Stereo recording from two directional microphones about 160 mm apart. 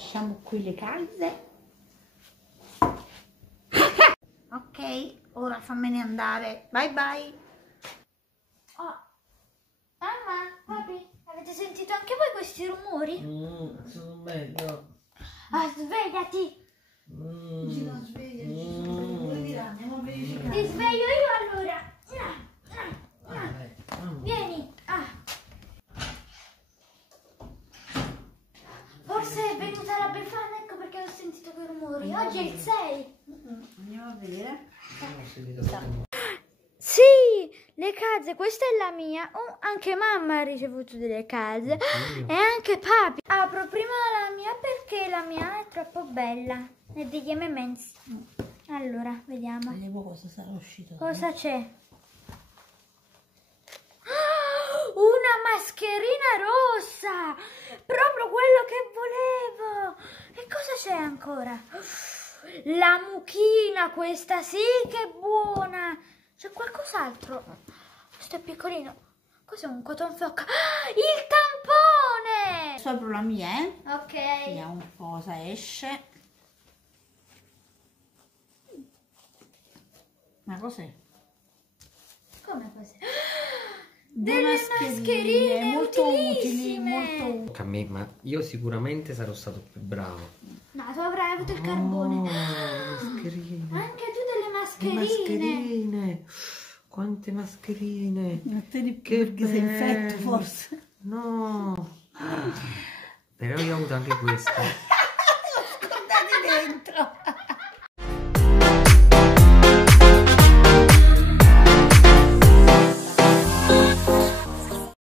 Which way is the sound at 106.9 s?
55° left (ahead or behind).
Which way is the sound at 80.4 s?
5° left (ahead or behind).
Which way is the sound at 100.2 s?
55° left (ahead or behind).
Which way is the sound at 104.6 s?
45° left (ahead or behind).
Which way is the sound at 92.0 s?
Centre (ahead or behind).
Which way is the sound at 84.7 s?
55° left (ahead or behind).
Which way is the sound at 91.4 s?
5° left (ahead or behind).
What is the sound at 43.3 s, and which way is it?
A child's voice, 10° right (ahead or behind).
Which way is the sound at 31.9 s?
20° left (ahead or behind).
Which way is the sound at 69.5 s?
Centre (ahead or behind).